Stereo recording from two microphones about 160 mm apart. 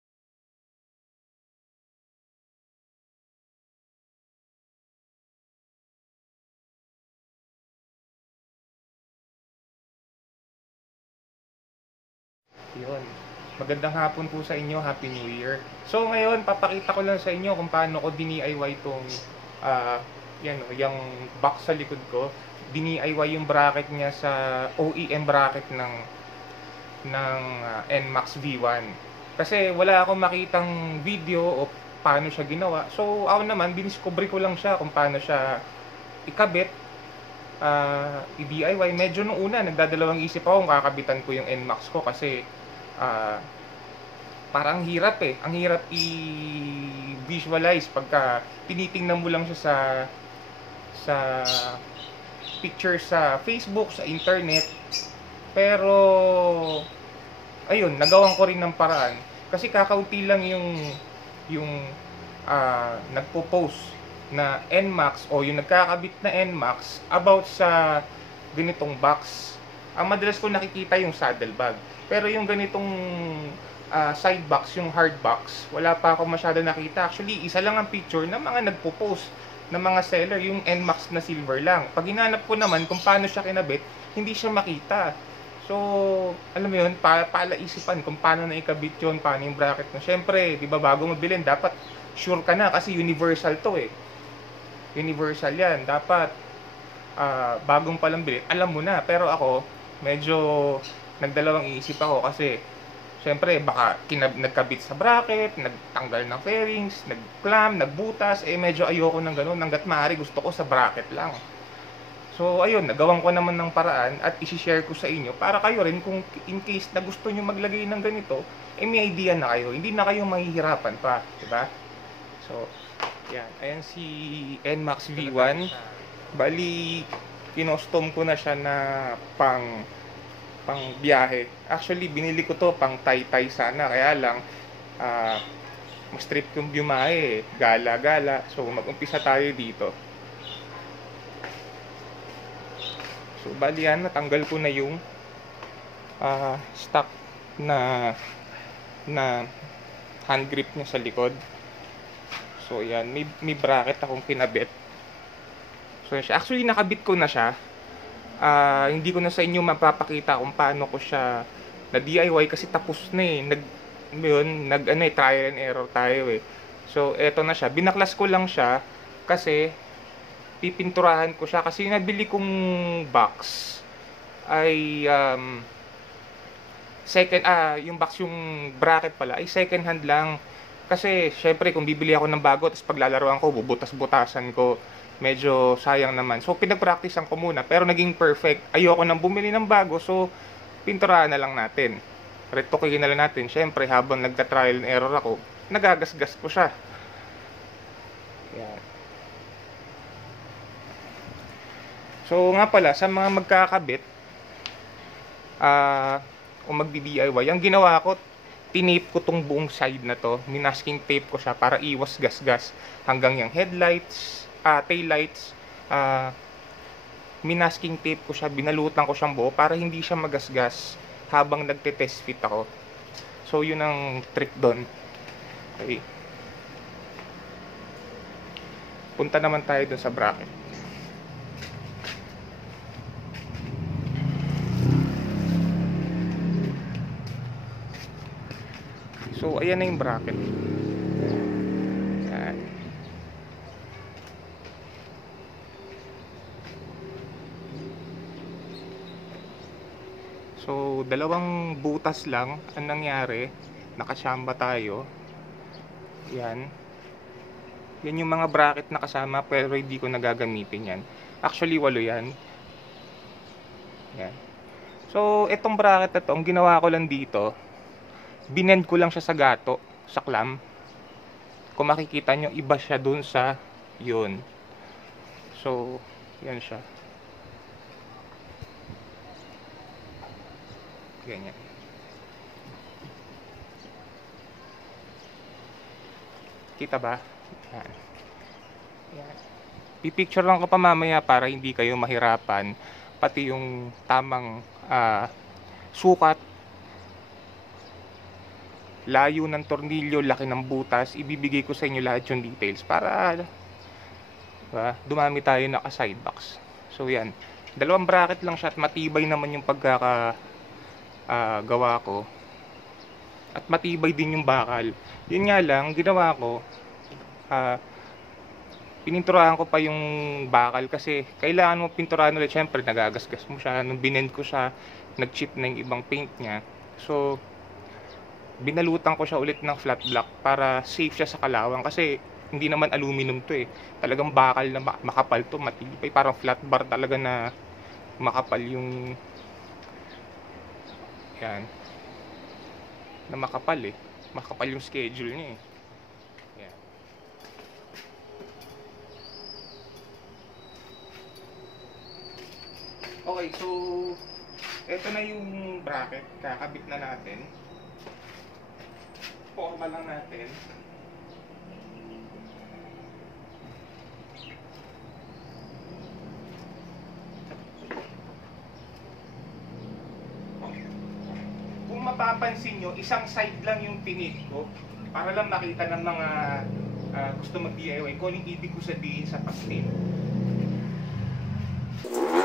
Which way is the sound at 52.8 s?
15° left (ahead or behind).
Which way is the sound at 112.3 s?
15° left (ahead or behind).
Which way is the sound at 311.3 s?
Centre (ahead or behind).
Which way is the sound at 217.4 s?
5° left (ahead or behind).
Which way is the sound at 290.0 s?
5° left (ahead or behind).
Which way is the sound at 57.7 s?
15° left (ahead or behind).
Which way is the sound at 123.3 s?
15° left (ahead or behind).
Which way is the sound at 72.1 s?
10° left (ahead or behind).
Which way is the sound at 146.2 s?
10° left (ahead or behind).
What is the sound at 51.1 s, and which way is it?
Speech, 15° left (ahead or behind).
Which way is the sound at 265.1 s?
5° right (ahead or behind).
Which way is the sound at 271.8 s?
10° left (ahead or behind).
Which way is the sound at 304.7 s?
Centre (ahead or behind).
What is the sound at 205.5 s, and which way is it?
Speech, 10° left (ahead or behind).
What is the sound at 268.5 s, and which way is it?
Speech, 5° left (ahead or behind).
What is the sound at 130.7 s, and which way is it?
A man's voice, 15° left (ahead or behind).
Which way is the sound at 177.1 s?
10° left (ahead or behind).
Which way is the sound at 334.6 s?
Centre (ahead or behind).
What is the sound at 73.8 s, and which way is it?
Speech, 15° left (ahead or behind).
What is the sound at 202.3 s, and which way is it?
Speech, 15° left (ahead or behind).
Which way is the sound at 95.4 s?
15° left (ahead or behind).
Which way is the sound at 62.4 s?
20° left (ahead or behind).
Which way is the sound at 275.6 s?
5° left (ahead or behind).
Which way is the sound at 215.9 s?
10° left (ahead or behind).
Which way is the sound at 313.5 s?
Centre (ahead or behind).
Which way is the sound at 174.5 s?
10° left (ahead or behind).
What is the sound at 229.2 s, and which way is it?
A man's voice, 5° left (ahead or behind).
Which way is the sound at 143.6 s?
10° left (ahead or behind).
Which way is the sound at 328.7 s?
5° left (ahead or behind).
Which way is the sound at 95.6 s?
15° left (ahead or behind).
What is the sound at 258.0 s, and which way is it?
A man's voice, 5° left (ahead or behind).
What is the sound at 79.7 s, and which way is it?
Speech, 10° left (ahead or behind).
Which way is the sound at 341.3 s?
Centre (ahead or behind).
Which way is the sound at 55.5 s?
15° left (ahead or behind).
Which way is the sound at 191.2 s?
10° left (ahead or behind).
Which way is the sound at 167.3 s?
10° left (ahead or behind).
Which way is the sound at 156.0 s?
10° left (ahead or behind).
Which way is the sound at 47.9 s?
15° left (ahead or behind).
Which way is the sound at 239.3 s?
5° left (ahead or behind).